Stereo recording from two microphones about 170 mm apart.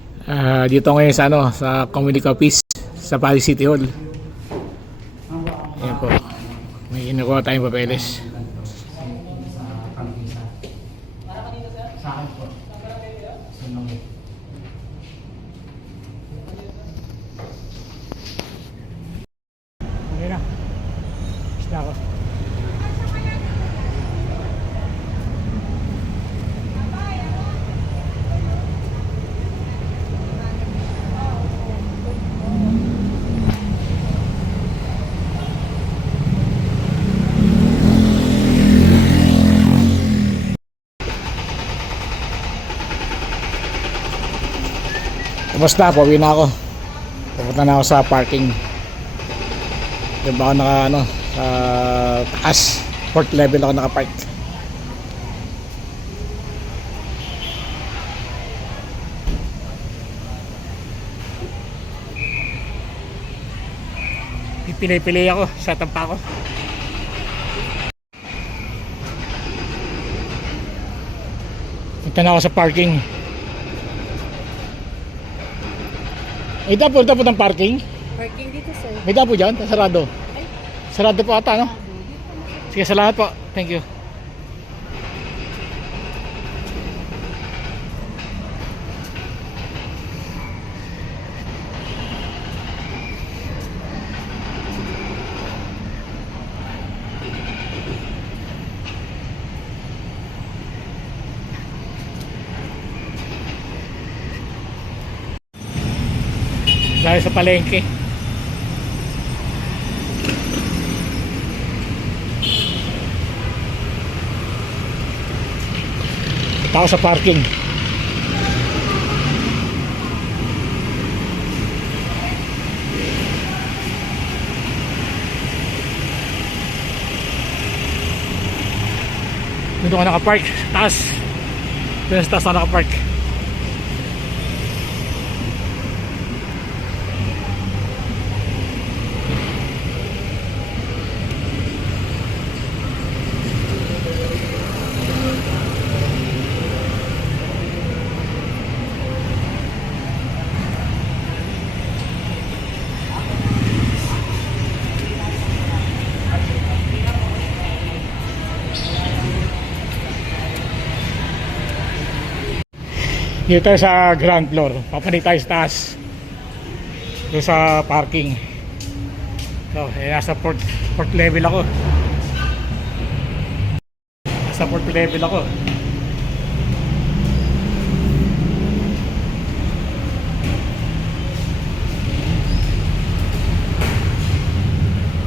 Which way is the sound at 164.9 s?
5° right (ahead or behind).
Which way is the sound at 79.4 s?
20° right (ahead or behind).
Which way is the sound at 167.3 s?
15° right (ahead or behind).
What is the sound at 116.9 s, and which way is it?
Speech, 30° right (ahead or behind).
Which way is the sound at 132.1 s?
5° right (ahead or behind).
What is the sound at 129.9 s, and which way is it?
Speech, 5° right (ahead or behind).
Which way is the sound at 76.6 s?
45° right (ahead or behind).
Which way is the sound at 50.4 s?
Centre (ahead or behind).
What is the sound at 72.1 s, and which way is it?
Speech, 30° right (ahead or behind).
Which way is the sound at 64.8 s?
Centre (ahead or behind).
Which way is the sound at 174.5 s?
Centre (ahead or behind).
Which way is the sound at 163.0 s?
25° right (ahead or behind).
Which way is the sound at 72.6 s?
15° right (ahead or behind).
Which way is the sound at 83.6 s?
Centre (ahead or behind).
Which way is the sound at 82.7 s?
15° right (ahead or behind).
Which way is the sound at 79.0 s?
35° right (ahead or behind).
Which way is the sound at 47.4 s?
Centre (ahead or behind).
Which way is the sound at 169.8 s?
5° right (ahead or behind).